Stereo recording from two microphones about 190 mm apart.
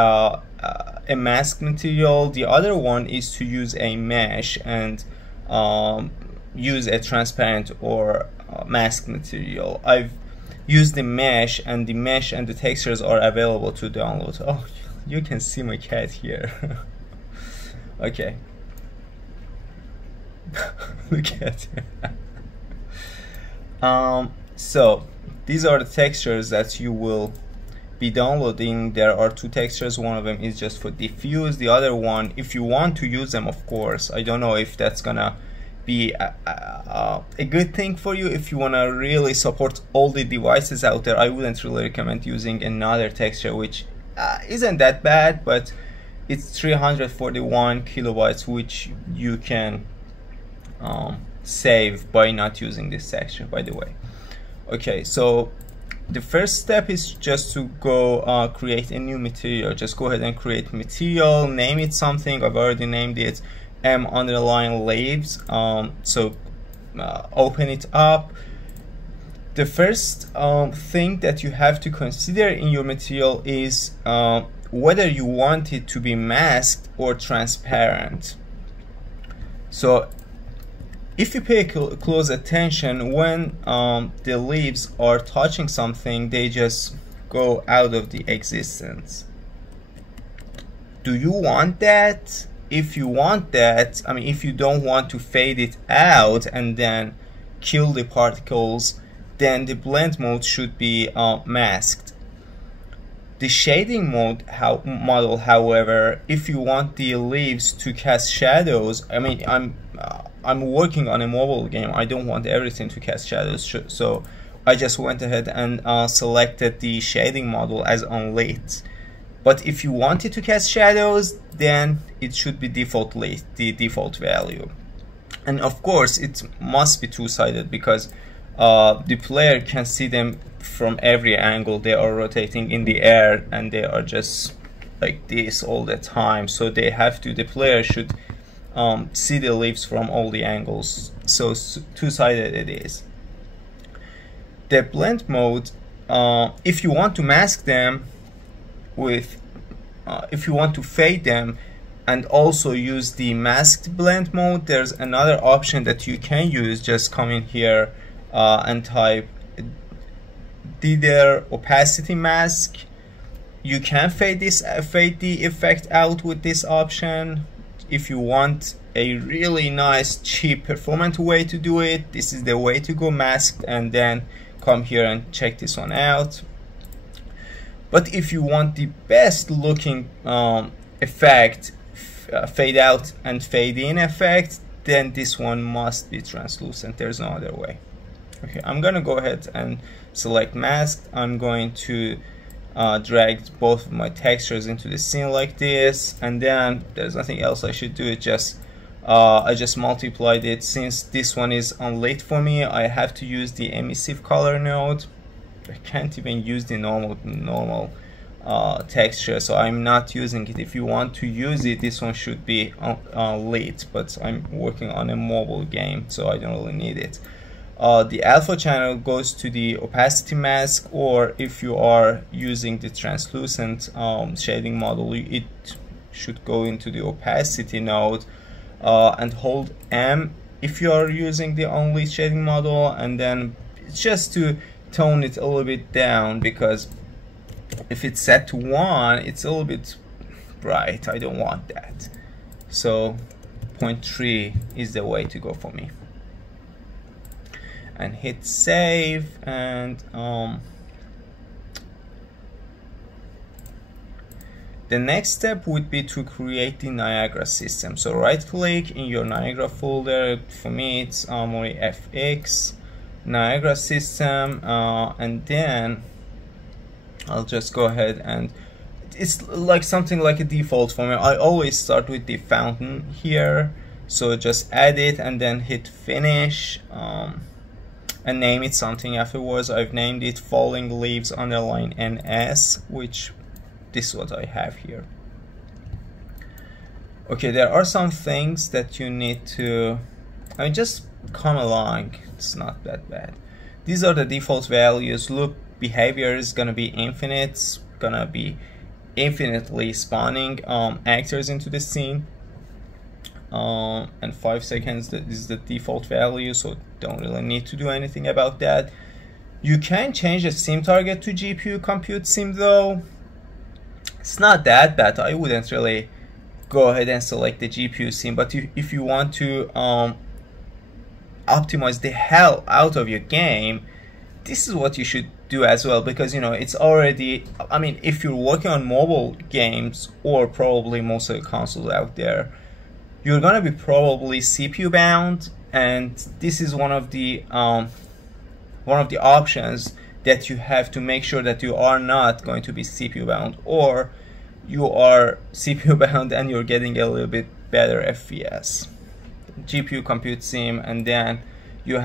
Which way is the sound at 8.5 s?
Centre (ahead or behind).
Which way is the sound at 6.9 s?
35° right (ahead or behind).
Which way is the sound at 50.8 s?
5° right (ahead or behind).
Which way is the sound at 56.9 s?
90° left.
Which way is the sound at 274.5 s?
35° right (ahead or behind).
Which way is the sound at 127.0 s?
35° right (ahead or behind).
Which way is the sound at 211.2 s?
Centre (ahead or behind).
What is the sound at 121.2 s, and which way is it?
Speech, 85° left.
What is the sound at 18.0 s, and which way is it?
Speech, centre (ahead or behind).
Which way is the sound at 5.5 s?
Centre (ahead or behind).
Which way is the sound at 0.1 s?
Centre (ahead or behind).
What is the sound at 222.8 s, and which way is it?
Speech, 80° left.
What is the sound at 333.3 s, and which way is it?
Speech, centre (ahead or behind).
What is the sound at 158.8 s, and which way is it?
Speech, 80° left.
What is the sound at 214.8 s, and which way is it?
Speech, centre (ahead or behind).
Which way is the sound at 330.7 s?
Centre (ahead or behind).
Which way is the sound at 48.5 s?
40° right (ahead or behind).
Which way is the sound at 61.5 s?
35° right (ahead or behind).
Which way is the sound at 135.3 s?
Centre (ahead or behind).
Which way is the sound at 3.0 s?
35° right (ahead or behind).